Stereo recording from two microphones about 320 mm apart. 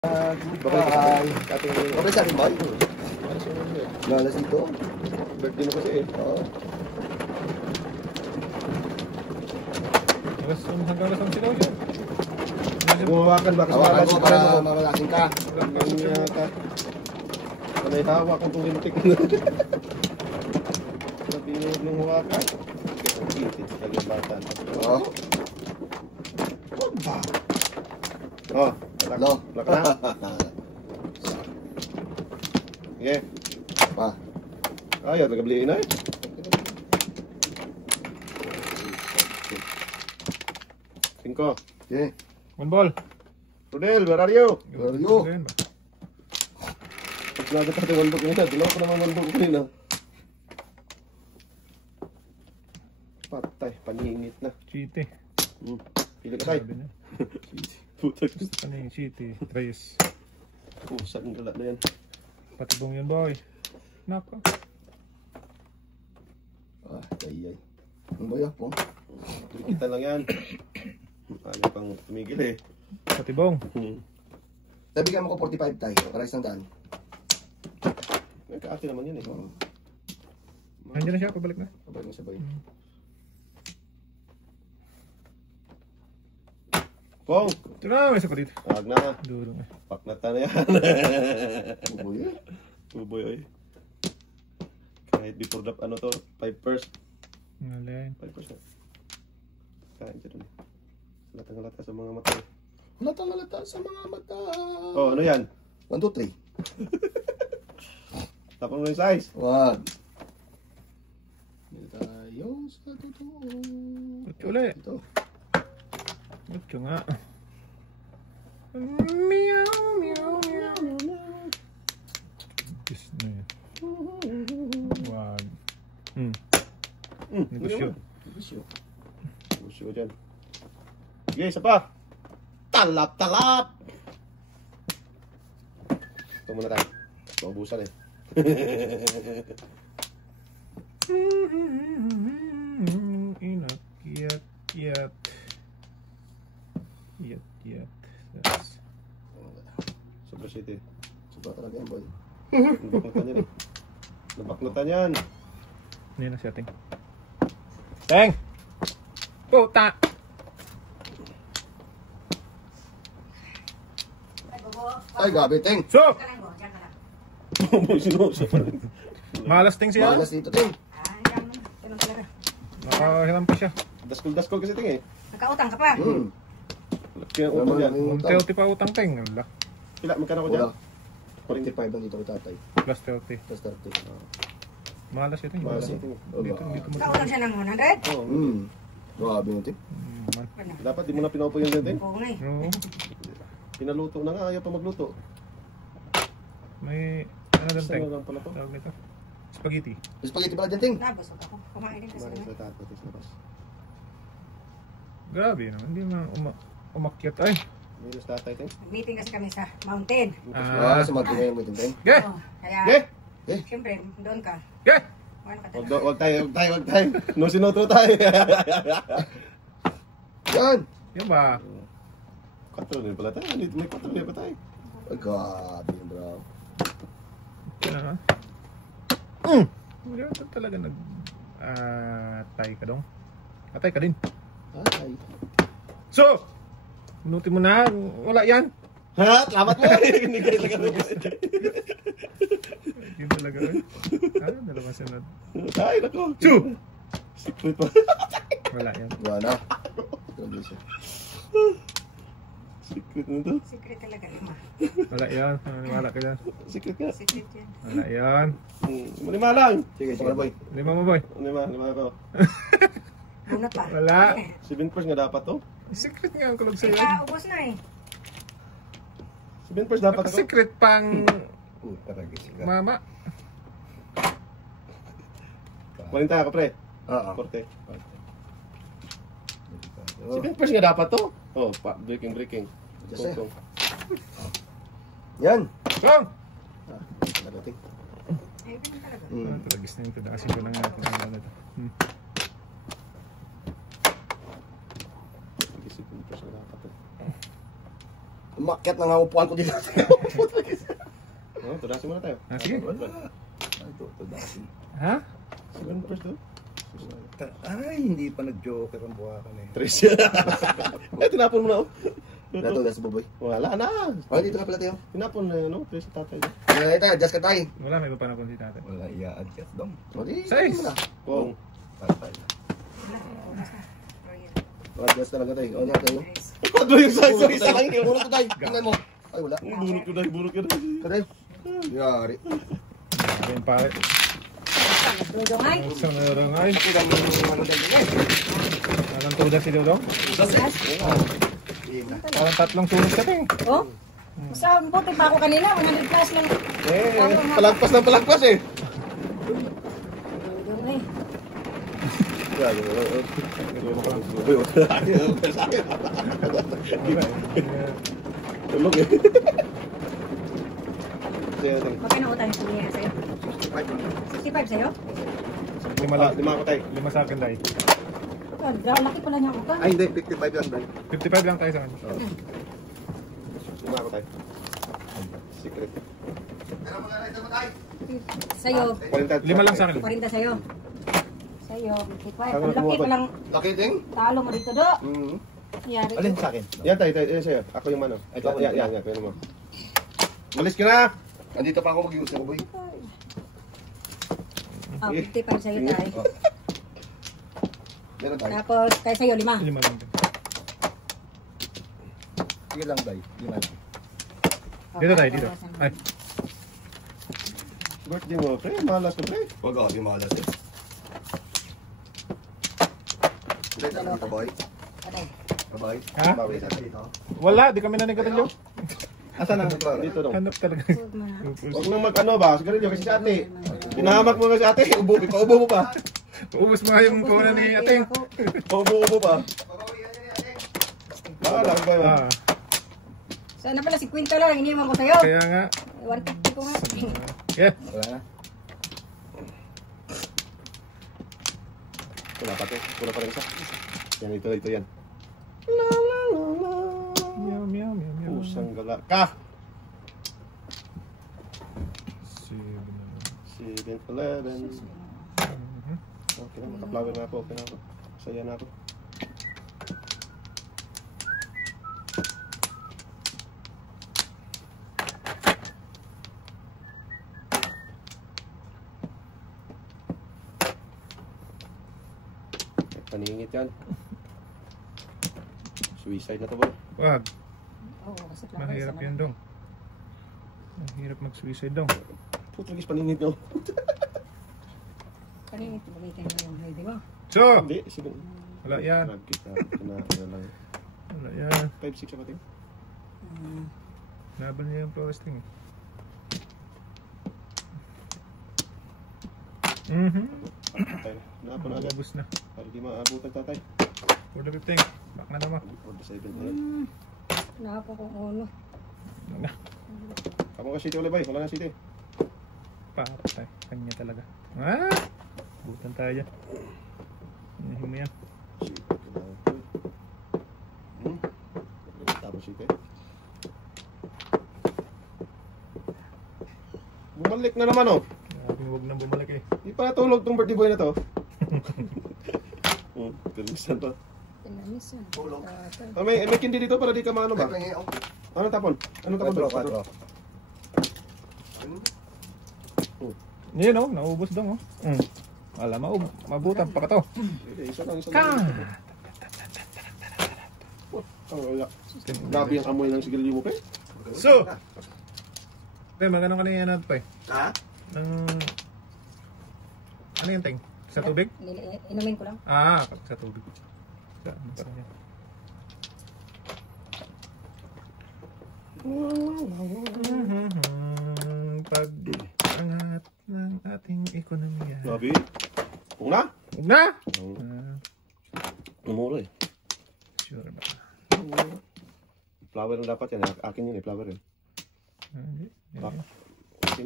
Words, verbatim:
Uh, goodbye. Okay sa ating boy? Lalas ito. Birthday mo kasi eh. Oo. Hanggang lasang silaw siya. Bumawakan ba? Hawakan mo para mamalasin ka. Panay hawak kung itong lintik mo. Nabinig ng hawakan. Kitit sa gabatan. Oo. Huwag ba? Oo. Lo. Laka na. Sige. Pa. Ayaw, nagabliin na eh. Cinco. Sige. One ball. Rudel, where are you? Where are you? Nagat natin one ball kanina. Dalawa ko naman one ball kanina. Patay, paningit na. Chiti. Hmm. Pili ka tayo. Chiti. Putag. Ano yung chiti? Tres. Pusang gala na yan. Patibong yan boy. Naka. Ah, ayay. Ang boy po. Kita lang yan. Ano pang tumigil eh. Patibong. Hmm. Nabigyan mo ko forty-five tayo. Para isang daan. May kaati naman yan eh. Oh. Nandiyan na siya. Pabalik na. Pabalik na siya boy. Hmm. Pong! Ito na, may sako dito. Tawag na. Durong eh. Paknata na yan. Uboy eh. Uboy eh. Kahit before the, ano to, five first. Ngalayan. five percent. Kain siya dun. Halatang-halata sa mga mata. Halatang-halata sa mga mata. Oh, ano yan? one, two, three. Tapang mo yung size. one. Dito tayo sa totoo. Ito ulit. Ito. Ito nga. Meow, meow, meow, meow. Kiss na yan. Wag. Hmm. Hmm. Negosyo. Negosyo. Negosyo ko dyan. Sige, isa pa. Talap, talap. Ito muna tayo. Maubusan eh. Inakyat, kyat. Yat, yat. Yes. Sobra shit eh. Sobra talaga yan boy. Nabaknutan yan eh. Nabaknutan yan. Hindi na siya, Teng. Teng! Puta! Ay, gabi, Teng. So! Malas, Teng siya. Malas dito, Teng. Nakahiram pa siya. Daskol-daskol kasi, Teng eh. Nakautang ka pa. Hmm. Kaya utang yan. thirty pa utang, Teng. Pila, magkano ko dyan? forty-five lang dito ko tatay. Plus thirty. Plus thirty. Malas ito. Malas ito. Kautang siya ng one hundred? Oo. Grabe natin. Dapat di mo na pinaupo yung dyan, Teng? Oo nga eh. Pinaluto na nga, ayaw pa magluto. May, ano dyan, Teng? Ano lang pala po? Tawag nito. Spaghetti. Spaghetti pala dyan, Teng? Nabasok ako. Kumain din kasi naman. Grabe naman, hindi na uma umakyat ay. Minus tatay, Teng. Meeting kasi kami sa mountain. Ah, sa mountain ngayon meeting, Teng. Ge! Ge! Ge! Siyempre, doon ka. Ge! Wag tayo, wag tayo, wag tayo. No sinotro tayo. Yan! Yan ba? Control din pala tayo. May control din pa tayo. Grabe yun, bro. Yan na nga. Mm! Ito talaga nag... Atay ka dong. Atay ka din. Atay. So! Nuti mo na. Wala yan. Ha? Salamat mo. Hindi kayo talaga nabos. Hindi talaga. Ha? Dalawang sunod. Ay, nako. So! Sikpit pa. Wala yan. Wala na. Secret na ito? Secret talaga, lima. Wala yan. Maniwala ka yan. Secret ka? Secret yan. Wala yan. Lima lang. Sige, sige boy. Lima mo boy. Lima, lima ako. Ano pa? Wala. Seven first nga dapat to? Secret nga ang kulog sa'yo. Ika, ubos na eh. Seven first dapat ako? Secret pang... Mama. Kumain tayo ka pre? Oo. Korte. Seven first nga dapat to? Oh, pa, breaking, breaking. Just Tong, yan. Strong! Ah, nalating. Ay, ganyan talaga. Hmm. Talagis na yung tadaasin ko lang natin. Hmm. Talagis yung tadaasin ko lang natin. Umakyat na nga upuan ko din natin. Oh, tudasin muna tayo. Ah, sige. Ito, tudasin. Ha? Siguro first to? Ay, hindi pa nag-joker ang buhakan eh. Trish. Eh, tinapon mo na oh. Ito, gas boboy. Wala na. Oh, dito ka pala tayo. Tinapon na yun, no? Trish sa tatay. Wala ito, adjust ka tayo. Wala, may papanapon si tatay. Wala, i-adjust dong. Size! Kung. Tatay. Adjust talaga tayo. O, nga tayo. Ikaw doon yung size. Sorry, sa langit. Bunot ko tayo. Tingnan mo. Ay, wala. Bunot ko tayo, bunot ko tayo. Tayo. Yari. Yung pare. Isang narangay. Anong tudas si Dodong? Tudas eh. Parang tatlong tudas ka tayo. Oh? Sa buti pa ako kanina. one hundred plus lang. Eh, palagpas ng palagpas eh. Tulog eh. Magkano utang niya sa'yo? sixty-five sa'yo? Lima lang, lima ako tayo. Lima sa akin tayo. Laki pala niya utang. Ay hindi, fifty-five lang tayo. fifty-five lang tayo sa kanya. Lima ako tayo. Secret. Sa'yo? Lima lang sa akin. forty sa'yo. Sa'yo, fifty-five. Ang laki palang... Laki din? Talo mo dito do. Alin sa akin? Yan tayo, tayo sa'yo. Ako yung mano. Yan, yan, yan. Pwede mo. Malis ka na! Andito pa ako mag-ius na boy. Oh, fifty-five sa'yo tayo. Meron tayo. Tapos, kaya sa'yo, lima. Lima lang. Sige lang tayo, lima lang. Dito tayo, dito. Ay. Birthday mo, pre. Malas ka, pre. Wag ako, di malas eh. Dito na ako, boy. Bye-bye. Ha? Wala, di kami nanigatan nyo. Asa na? Dito daw. Hanap talaga. Huwag nang mag-ano ba? Siguro nyo kasi si ate. Pinahamak mo nga si ate. Ubo, paubo mo pa. Paubos mo nga yung kuha ni ate. Paubo-ubo pa. Baka lang ba yun? Sana pala si Quinta lang. Iniwan ko sa'yo. Kaya nga. one fifty ko nga. Yeah. Wala na. Wala pa ito. Wala pa rin isa. Yan, ito, ito yan. La la la la. Meow meow meow meow. Pusang gala ka. seven eleven. Okay na, maka-flower na ako. Okay na ako. Saya na ako. Paningit yan. Suicide na to ba? Wag. Mahirap yan dong. Mahirap mag-suicide dong. Putugis paningit nyo. Paningit, bagay mo yung healthy mo. So! Hindi, sige. Wala yan. Wala yan. five six siya pating. Laban niya yung pro wrestling eh. Mhm. Naapon agad. Ubus na. Para di maabutan tatay. four fifteen. Bak na naman. four seven ulit. Naapa kong uno. Wala. Kamu ka city ulit ba? Wala na city. Patay. Kanya talaga. Ah! Butan tayo dyan. Hinahin mo yan. Hmm? Tapos city. Bumalik na naman oh. Huwag nang bumalik eh. Hindi pa natulog tong birthday boy na to. Oh, kalimisan to. Kalimisan. Tulog. Oh, may, may kindi dito para di ka maano ba? Ano tapon? Ano tapon bro? Quatro. Oh. Yan oh, naubos dong oh. Mm. Wala, mabutan pa ka to. Isa lang, isa lang. Oh, wala. Grabe ang amoy ng sigilyo mo pa eh. So! Okay, magano ka na yan natin pa eh. Ha? Ng... Ano yung ting? Sa tubig? Inumin ko lang. Ah, sa tubig. Sa, ano pa rin yan? Pag-angat ng ating ekonomiya. Sabi? Huwag na? Huwag na? Namuro eh. Sure ba? Flower na dapat yan. Akin yun eh, flower yun. Hindi.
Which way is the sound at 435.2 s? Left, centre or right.
Right.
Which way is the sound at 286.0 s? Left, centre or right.
Right.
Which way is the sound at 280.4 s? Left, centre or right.
Centre.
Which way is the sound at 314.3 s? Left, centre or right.
Centre.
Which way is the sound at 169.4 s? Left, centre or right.
Right.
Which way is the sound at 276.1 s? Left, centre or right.
Centre.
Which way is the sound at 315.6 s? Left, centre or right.
Right.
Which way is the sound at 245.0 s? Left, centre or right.
Right.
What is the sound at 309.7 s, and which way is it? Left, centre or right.
A man's voice, centre.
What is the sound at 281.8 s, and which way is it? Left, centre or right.
Speech, right.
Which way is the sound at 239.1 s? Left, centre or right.
Centre.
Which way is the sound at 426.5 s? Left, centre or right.
Right.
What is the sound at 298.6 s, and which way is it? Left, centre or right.
Speech, centre.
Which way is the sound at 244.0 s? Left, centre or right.
Centre.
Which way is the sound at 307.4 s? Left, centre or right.
Centre.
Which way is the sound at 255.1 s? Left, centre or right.
Right.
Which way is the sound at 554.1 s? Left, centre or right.
Right.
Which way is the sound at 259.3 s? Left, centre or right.
Right.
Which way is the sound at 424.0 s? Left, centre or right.
Right.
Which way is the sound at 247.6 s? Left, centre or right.
Centre.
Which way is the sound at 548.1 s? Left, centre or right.
Right.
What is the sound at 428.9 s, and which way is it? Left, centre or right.
Bird, centre.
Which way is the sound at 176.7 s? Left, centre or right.
Centre.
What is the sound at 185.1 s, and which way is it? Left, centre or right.
Speech, right.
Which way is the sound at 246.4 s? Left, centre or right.
Right.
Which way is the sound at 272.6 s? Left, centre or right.
Right.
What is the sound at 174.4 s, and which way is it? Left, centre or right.
Speech, centre.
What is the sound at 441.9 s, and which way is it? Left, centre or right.
Sewing machine, centre.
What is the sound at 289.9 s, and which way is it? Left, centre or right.
Speech, right.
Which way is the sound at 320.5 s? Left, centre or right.
Right.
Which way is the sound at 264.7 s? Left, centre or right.
Right.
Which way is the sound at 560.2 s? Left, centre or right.
Right.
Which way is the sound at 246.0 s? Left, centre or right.
Centre.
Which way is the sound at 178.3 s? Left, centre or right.
Right.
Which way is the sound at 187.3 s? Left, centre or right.
Left.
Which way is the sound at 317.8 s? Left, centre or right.
Right.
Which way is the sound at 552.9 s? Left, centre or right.
Right.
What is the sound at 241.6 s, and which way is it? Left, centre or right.
A man's voice, right.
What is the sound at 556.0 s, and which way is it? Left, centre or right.
A man's voice, right.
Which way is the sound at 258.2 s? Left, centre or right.
Right.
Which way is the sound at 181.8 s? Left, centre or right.
Centre.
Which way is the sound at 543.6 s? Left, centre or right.
Right.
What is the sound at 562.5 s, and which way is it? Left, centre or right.
A man's voice, right.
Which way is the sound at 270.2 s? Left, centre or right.
Right.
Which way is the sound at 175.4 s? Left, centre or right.
Left.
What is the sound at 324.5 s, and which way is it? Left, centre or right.
Chop, centre.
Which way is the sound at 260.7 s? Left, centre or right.
Right.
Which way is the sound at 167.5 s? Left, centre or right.
Centre.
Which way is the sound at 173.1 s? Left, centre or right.
Right.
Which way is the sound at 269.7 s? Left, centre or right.
Right.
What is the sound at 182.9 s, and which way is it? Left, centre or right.
Speech, right.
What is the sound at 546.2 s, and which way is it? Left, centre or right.
Speech, right.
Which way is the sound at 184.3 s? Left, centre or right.
Centre.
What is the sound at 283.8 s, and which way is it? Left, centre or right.
Creak, centre.